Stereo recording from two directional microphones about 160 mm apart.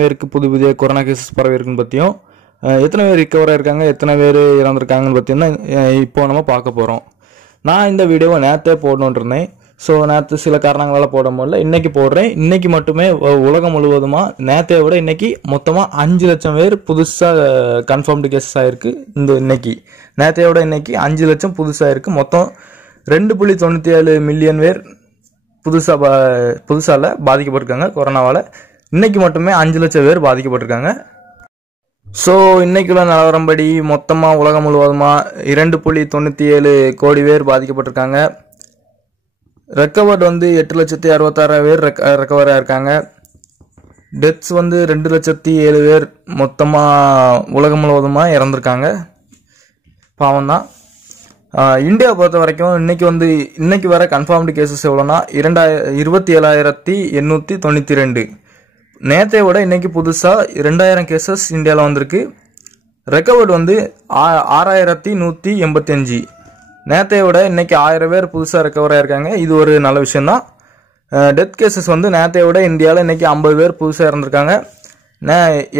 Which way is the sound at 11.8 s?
50° right (ahead or behind).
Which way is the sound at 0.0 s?
55° right (ahead or behind).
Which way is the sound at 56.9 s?
15° right (ahead or behind).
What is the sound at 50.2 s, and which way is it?
Speech, 15° right (ahead or behind).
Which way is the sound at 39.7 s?
25° right (ahead or behind).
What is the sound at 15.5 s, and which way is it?
A man's voice, 40° right (ahead or behind).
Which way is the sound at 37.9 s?
20° right (ahead or behind).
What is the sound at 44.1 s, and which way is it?
Speech, 20° right (ahead or behind).